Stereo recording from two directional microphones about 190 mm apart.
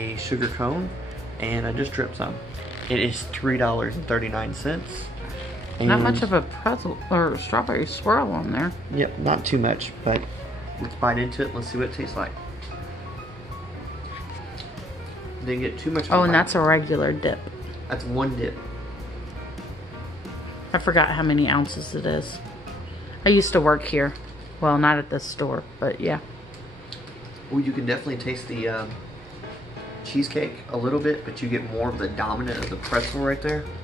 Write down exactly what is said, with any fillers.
a sugar cone, and I just dripped some. It is three dollars and thirty-nine cents. Not much of a pretzel or strawberry swirl on there. Yep, not too much, but let's bite into it. Let's see what it tastes like. Didn't get too much. Oh, and that's a regular dip. That's one dip. I forgot how many ounces it is. I used to work here. Well, not at this store, but yeah. Well, you can definitely taste the um, cheesecake a little bit, but you get more of the dominant of the pretzel right there.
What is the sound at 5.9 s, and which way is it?
Speech, 5° left (ahead or behind).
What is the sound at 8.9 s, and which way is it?
Speech, 40° right (ahead or behind).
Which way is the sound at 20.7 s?
25° left (ahead or behind).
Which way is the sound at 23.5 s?
5° left (ahead or behind).